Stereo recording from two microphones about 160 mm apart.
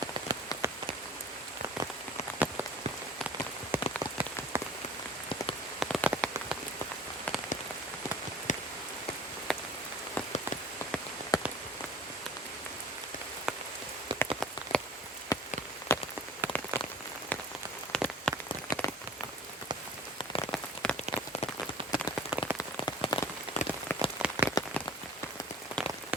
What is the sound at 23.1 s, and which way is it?
Rain on surface, 25° left (ahead or behind).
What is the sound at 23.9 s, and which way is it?
Rain on surface, 15° left (ahead or behind).